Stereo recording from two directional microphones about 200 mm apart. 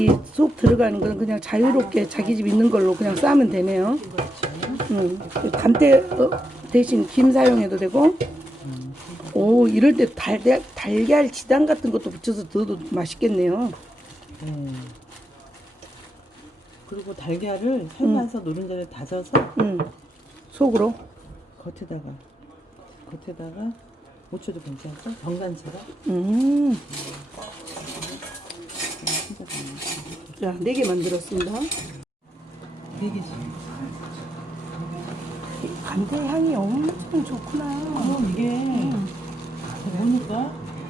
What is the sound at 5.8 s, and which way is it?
Speech, 10° right (ahead or behind).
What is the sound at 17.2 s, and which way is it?
Speech, 35° left (ahead or behind).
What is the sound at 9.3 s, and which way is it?
Speech, 5° right (ahead or behind).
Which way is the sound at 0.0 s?
5° right (ahead or behind).